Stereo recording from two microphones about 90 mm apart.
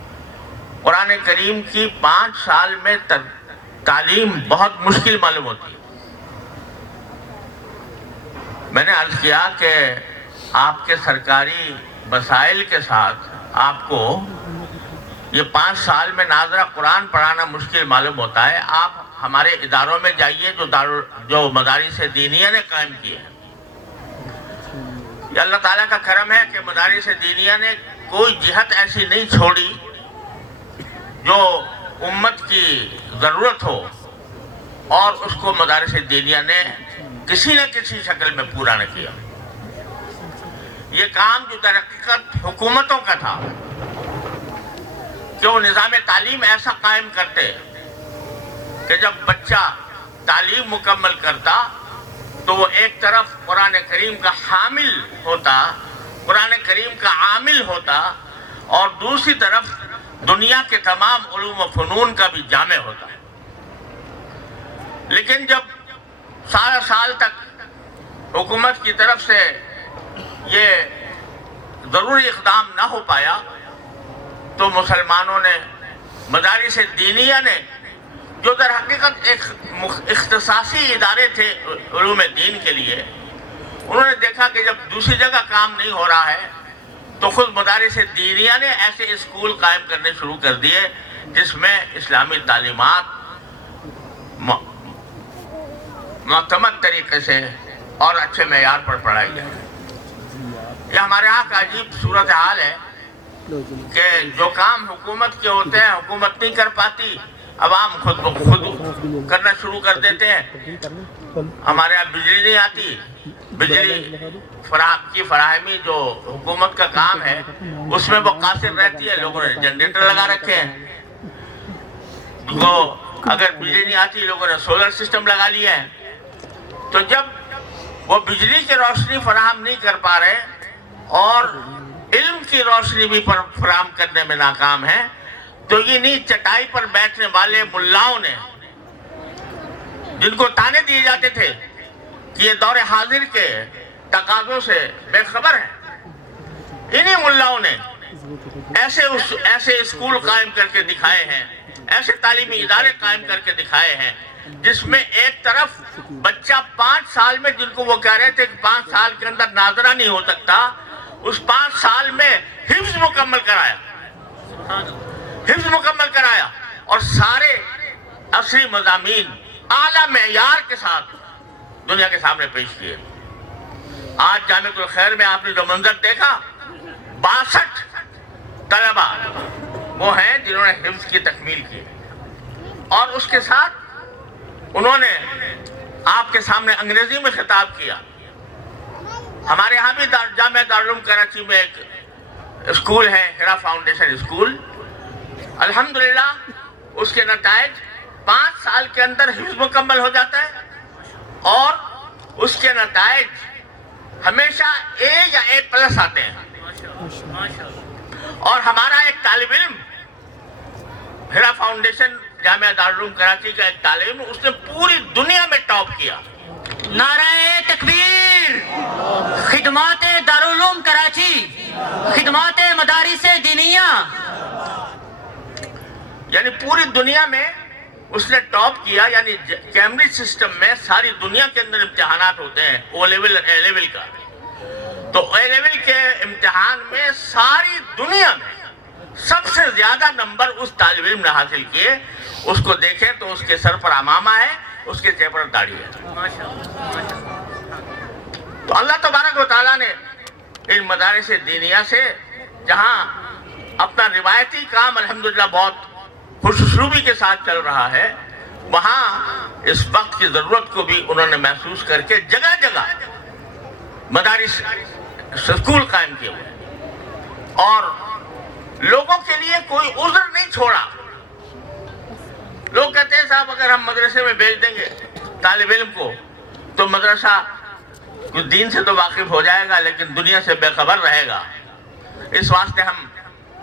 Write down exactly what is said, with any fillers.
कुरान करीम की पांच साल में तालीम बहुत मुश्किल मालूम होती है। मैंने अर्ज किया कि आपके सरकारी वसाइल के साथ आपको ये पाँच साल में नाज़रा कुरान पढ़ाना मुश्किल मालूम होता है। आप हमारे इदारों में जाइए जो दारुल जो मदारिस दीनिया ने कायम किए हैं। अल्लाह ताला का करम है कि मदारिस दीनिया ने कोई जिहत ऐसी नहीं छोड़ी जो उम्मत की ज़रूरत हो और उसको मदारिस दीनिया ने किसी न किसी शक्ल में पूरा न किया। ये काम जो दरहकीकत हुकूमतों का था कि वो निज़ाम तालीम ऐसा कायम करते कि जब बच्चा तालीम मुकम्मल करता तो वो एक तरफ कुरान करीम का हामिल होता, कुरान करीम का आमिल होता और दूसरी तरफ दुनिया के तमाम उलूम व फ़नून का भी जामे होता है। लेकिन जब सारा साल तक हुकूमत की तरफ से ये ज़रूरी इक़दाम ना हो पाया तो मुसलमानों ने, मदारिस दीनिया ने, जो दर हकीकत एक इख्तिसासी इदारे थे उलूम दीन के लिए, उन्होंने देखा कि जब दूसरी जगह काम नहीं हो रहा है तो खुद मदारिस दीनिया ने ऐसे स्कूल कायम करने शुरू कर दिए जिसमें इस्लामी तालीमात मुअतमद तरीके से और अच्छे मेयार पर पढ़ाई जाए। यह हमारे यहाँ का अजीब सूरत हाल है कि जो काम हुकूमत के होते हैं हुकूमत नहीं कर पाती, अवाम खुद ब खुद करना शुरू कर देते हैं। हमारे यहाँ बिजली नहीं आती, बिजली फराह की फराहमी जो हुकूमत का काम है उसमें वो कासिर रहती है। लोगों ने जनरेटर लगा रखे हैं, तो अगर बिजली नहीं आती लोगों ने सोलर सिस्टम लगा लिया है। तो जब वो बिजली की रोशनी फराहम नहीं कर पा रहे और इल्म की रोशनी भी फराहम करने में नाकाम है तो ये नी चटाई पर बैठने वाले मुल्लाओं ने, जिनको ताने दिए जाते थे कि ये दौरे हाजिर के तकाज़ों से बेखबर हैं, इन्हीं मुल्लाओं ने ऐसे उस ऐसे स्कूल कायम करके दिखाए हैं, ऐसे तालीमी इदारे कायम करके दिखाए हैं जिसमें एक तरफ बच्चा पाँच साल में, जिनको वो कह रहे थे कि पाँच साल के अंदर नाजरा नहीं हो सकता, उस पाँच साल में हिफ्ज मुकम्मल कराया, हिफ्ज मुकम्मल कराया और सारे असली मज़ामीन आला मेयार के साथ दुनिया के सामने पेश किए। आज जामिअतुल खैर में आपने जो मंजर देखा, बासठ तलबा वो हैं जिन्होंने हिफ्ज की तकमील की और उसके साथ उन्होंने आपके सामने अंग्रेजी में खिताब किया। हमारे यहाँ भी जामिया दारुल उलूम कराची में एक स्कूल है, हिरा फाउंडेशन स्कूल। अल्हम्दुलिल्लाह उसके नताइज पाँच साल के अंदर हिफ्ज मुकम्मल हो जाता है और उसके नताइज हमेशा ए या ए प्लस आते हैं। और हमारा एक तालिब इल्म, हिरा फाउंडेशन जामिया दारुल उलूम कराची का एक तालिब इल्म, उसने पूरी दुनिया में टॉप किया। नारे तकबीर, खिदमाते दारुल उलूम कराची, खिदमाते मदारिसे दीनिया, यानी पूरी दुनिया में उसने टॉप किया। यानी कैम्ब्रिज सिस्टम में सारी दुनिया के अंदर इम्तिहानात होते हैं ओ लेवल ए लेवल का, तो ए लेवल के इम्तिहान में सारी दुनिया में सबसे ज्यादा नंबर उस तालिब इल्म ने हासिल किए। उसको देखें तो उसके सर पर अमामा है, उसके चेहरे पर दाढ़ी है। तो अल्लाह तबारक व तआला ने इन मदारिस दीनिया से, जहां अपना रिवायती काम अल्हम्दुलिल्लाह बहुत खुशरूबी के साथ चल रहा है, वहां इस वक्त की जरूरत को भी उन्होंने महसूस करके जगह जगह मदारिस स्कूल कायम किए हुए और लोगों के लिए कोई उज़्र नहीं छोड़ा। लोग कहते हैं साहब अगर हम मदरसे में भेज देंगे तालिब इल्म को तो मदरसा कुछ दीन से तो वाकिफ हो जाएगा लेकिन दुनिया से बेखबर रहेगा। इस वास्ते हम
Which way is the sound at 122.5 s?
20° left (ahead or behind).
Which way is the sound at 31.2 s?
20° left (ahead or behind).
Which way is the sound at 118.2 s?
25° left (ahead or behind).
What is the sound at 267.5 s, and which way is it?
A man's voice, 20° left (ahead or behind).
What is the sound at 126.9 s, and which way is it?
A man's voice, 25° left (ahead or behind).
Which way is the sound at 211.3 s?
20° left (ahead or behind).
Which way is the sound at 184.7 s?
20° left (ahead or behind).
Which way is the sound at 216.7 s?
25° left (ahead or behind).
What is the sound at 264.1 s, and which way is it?
A man's voice, 20° left (ahead or behind).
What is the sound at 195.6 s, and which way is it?
A man's voice, 20° left (ahead or behind).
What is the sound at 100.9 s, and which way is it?
A man's voice, 25° left (ahead or behind).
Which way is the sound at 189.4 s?
25° left (ahead or behind).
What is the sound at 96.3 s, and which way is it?
A man's voice, 25° left (ahead or behind).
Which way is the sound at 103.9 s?
20° left (ahead or behind).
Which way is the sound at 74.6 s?
20° left (ahead or behind).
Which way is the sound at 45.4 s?
25° left (ahead or behind).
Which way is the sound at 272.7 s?
20° left (ahead or behind).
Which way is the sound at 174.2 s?
20° left (ahead or behind).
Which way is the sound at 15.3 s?
20° left (ahead or behind).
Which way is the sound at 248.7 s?
20° left (ahead or behind).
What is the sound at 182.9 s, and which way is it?
A man's voice, 20° left (ahead or behind).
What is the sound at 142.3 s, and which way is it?
A man's voice, 20° left (ahead or behind).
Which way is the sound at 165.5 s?
20° left (ahead or behind).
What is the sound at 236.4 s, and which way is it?
A man's voice, 20° left (ahead or behind).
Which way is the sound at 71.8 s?
20° left (ahead or behind).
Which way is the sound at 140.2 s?
20° left (ahead or behind).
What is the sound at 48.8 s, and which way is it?
A man's voice, 25° left (ahead or behind).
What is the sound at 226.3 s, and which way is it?
A man's voice, 20° left (ahead or behind).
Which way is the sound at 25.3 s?
25° left (ahead or behind).